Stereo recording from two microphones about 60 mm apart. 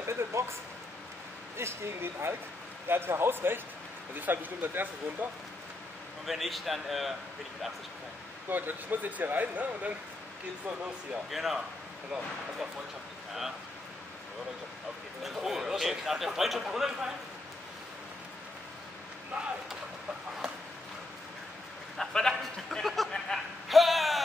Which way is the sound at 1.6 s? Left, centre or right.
Right.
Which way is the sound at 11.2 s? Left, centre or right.
Centre.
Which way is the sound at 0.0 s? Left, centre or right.
Right.